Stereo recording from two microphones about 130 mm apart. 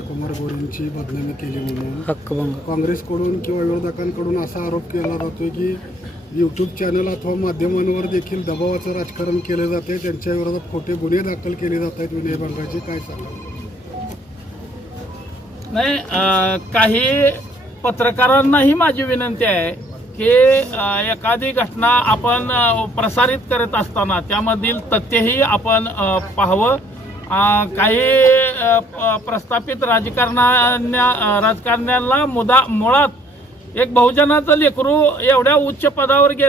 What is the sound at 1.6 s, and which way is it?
Speech, 15° left (ahead or behind).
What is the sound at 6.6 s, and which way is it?
A man's voice, 90° left.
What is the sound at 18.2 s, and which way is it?
Speech, 15° left (ahead or behind).